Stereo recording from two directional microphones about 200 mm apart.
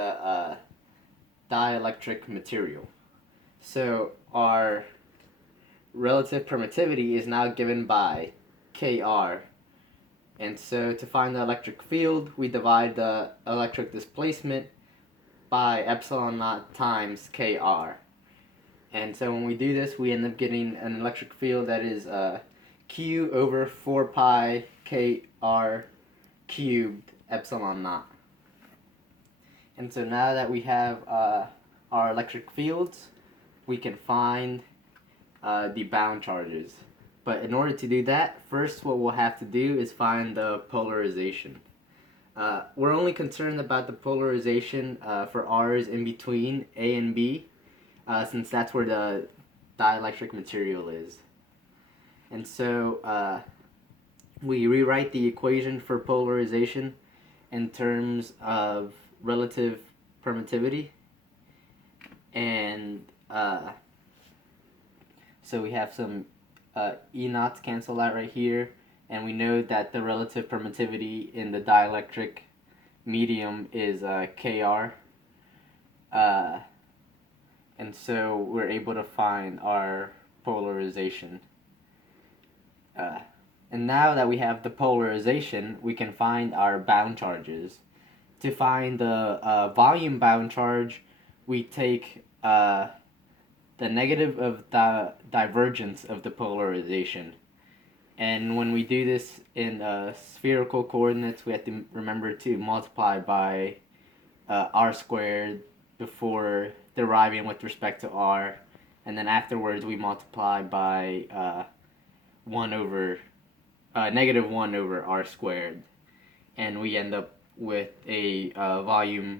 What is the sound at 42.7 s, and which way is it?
Speech, 20° right (ahead or behind).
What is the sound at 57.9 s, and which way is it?
Speech, 30° right (ahead or behind).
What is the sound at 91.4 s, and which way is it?
Speech, 30° right (ahead or behind).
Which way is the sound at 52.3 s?
25° right (ahead or behind).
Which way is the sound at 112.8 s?
15° right (ahead or behind).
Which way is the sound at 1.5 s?
30° right (ahead or behind).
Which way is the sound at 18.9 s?
20° right (ahead or behind).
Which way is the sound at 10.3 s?
25° right (ahead or behind).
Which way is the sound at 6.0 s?
25° right (ahead or behind).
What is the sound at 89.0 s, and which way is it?
Speech, 30° right (ahead or behind).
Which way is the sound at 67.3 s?
30° right (ahead or behind).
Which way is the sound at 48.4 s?
25° right (ahead or behind).